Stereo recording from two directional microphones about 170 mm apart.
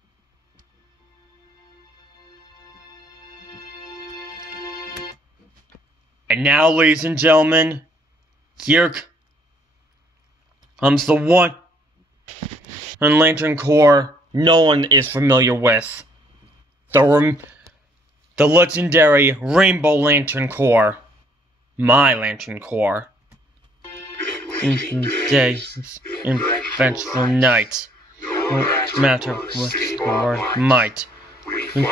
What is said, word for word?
And now, ladies and gentlemen, here comes the one and Lantern Corps no one is familiar with. The, rem the legendary Rainbow Lantern Corps. My Lantern Corps. In days in vengeful night. No matter what the word might.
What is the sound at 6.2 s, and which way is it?
Speech, 5° right (ahead or behind).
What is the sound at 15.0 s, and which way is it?
Speech, 15° right (ahead or behind).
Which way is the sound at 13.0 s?
10° right (ahead or behind).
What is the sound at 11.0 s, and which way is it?
Speech, 5° right (ahead or behind).